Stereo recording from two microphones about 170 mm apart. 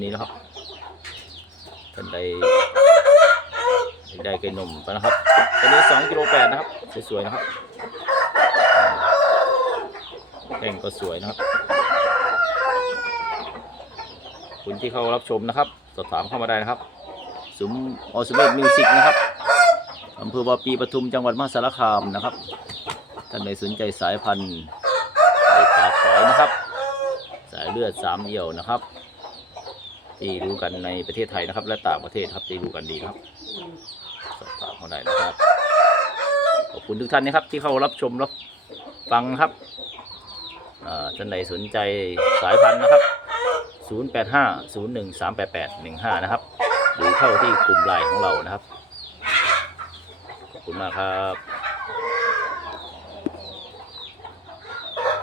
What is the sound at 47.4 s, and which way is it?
Speech, centre (ahead or behind).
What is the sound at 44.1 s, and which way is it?
Speech, centre (ahead or behind).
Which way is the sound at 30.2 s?
15° left (ahead or behind).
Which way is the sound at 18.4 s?
10° left (ahead or behind).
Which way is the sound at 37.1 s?
5° left (ahead or behind).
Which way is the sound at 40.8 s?
5° right (ahead or behind).